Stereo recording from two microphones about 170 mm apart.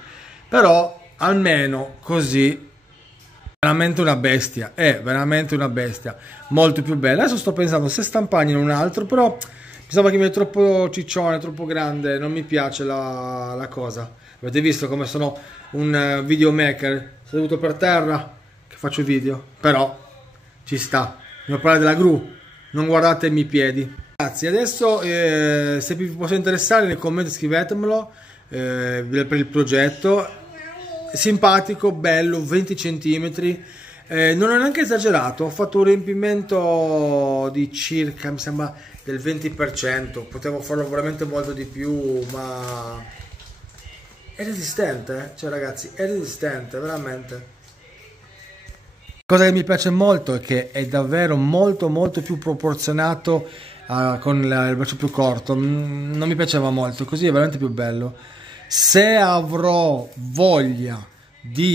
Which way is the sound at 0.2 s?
5° right (ahead or behind).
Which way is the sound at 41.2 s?
Centre (ahead or behind).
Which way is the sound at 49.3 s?
20° right (ahead or behind).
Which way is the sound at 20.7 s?
5° right (ahead or behind).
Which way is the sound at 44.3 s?
Centre (ahead or behind).